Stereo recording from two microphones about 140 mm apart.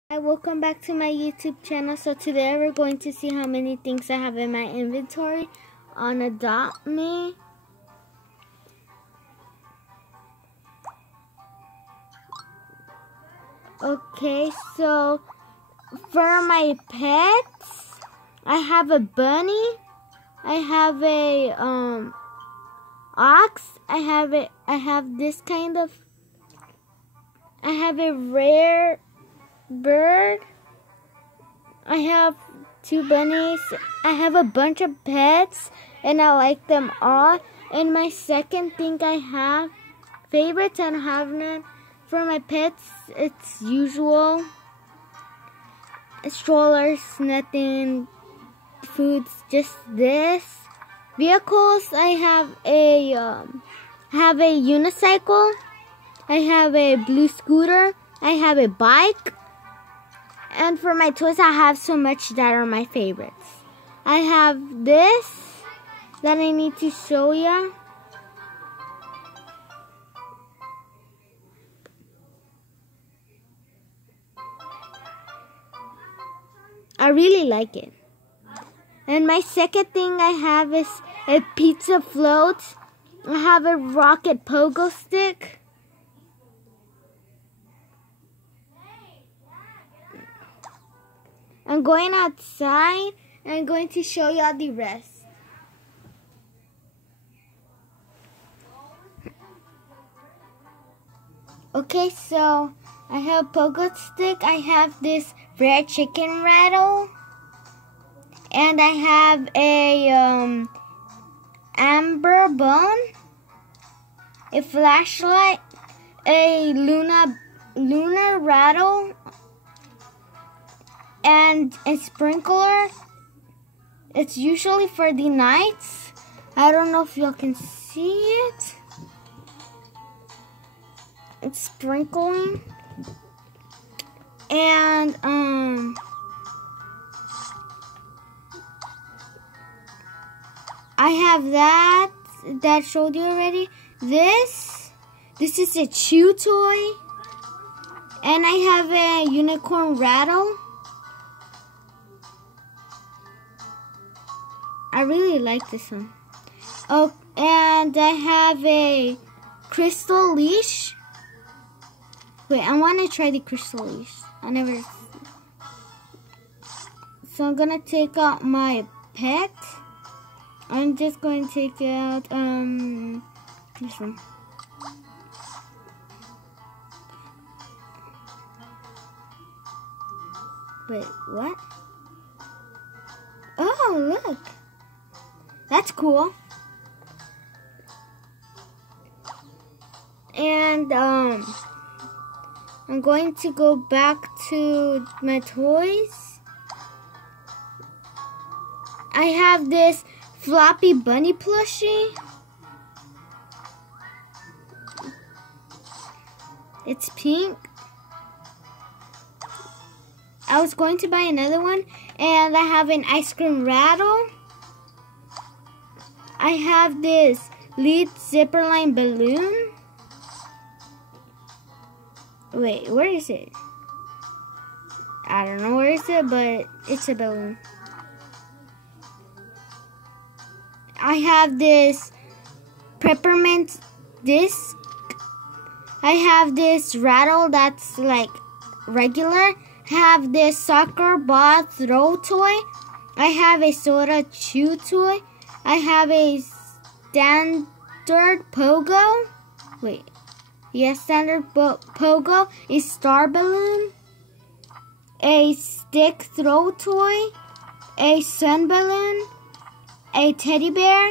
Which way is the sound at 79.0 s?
45° left (ahead or behind).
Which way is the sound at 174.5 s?
5° left (ahead or behind).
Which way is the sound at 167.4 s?
40° right (ahead or behind).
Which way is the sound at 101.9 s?
55° right (ahead or behind).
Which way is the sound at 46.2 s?
40° left (ahead or behind).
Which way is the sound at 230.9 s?
50° right (ahead or behind).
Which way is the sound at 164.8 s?
5° left (ahead or behind).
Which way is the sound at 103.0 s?
65° right (ahead or behind).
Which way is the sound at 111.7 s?
75° right (ahead or behind).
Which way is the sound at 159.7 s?
40° right (ahead or behind).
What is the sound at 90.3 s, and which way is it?
Music, 40° left (ahead or behind).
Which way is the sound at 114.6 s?
80° right.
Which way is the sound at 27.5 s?
40° left (ahead or behind).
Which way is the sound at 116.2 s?
80° right.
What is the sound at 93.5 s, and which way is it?
A woman's voice, 65° left (ahead or behind).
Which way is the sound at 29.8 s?
55° left (ahead or behind).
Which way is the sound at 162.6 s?
40° right (ahead or behind).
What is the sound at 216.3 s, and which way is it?
Speech, 65° right (ahead or behind).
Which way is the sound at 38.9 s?
35° left (ahead or behind).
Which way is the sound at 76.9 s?
50° left (ahead or behind).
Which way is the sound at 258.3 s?
35° right (ahead or behind).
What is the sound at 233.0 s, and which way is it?
Speech, 55° right (ahead or behind).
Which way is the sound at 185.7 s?
50° right (ahead or behind).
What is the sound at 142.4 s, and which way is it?
Child singing, 50° right (ahead or behind).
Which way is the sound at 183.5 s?
50° right (ahead or behind).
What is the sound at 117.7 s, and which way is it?
Speech, 70° right (ahead or behind).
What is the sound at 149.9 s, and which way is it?
Speech, 35° right (ahead or behind).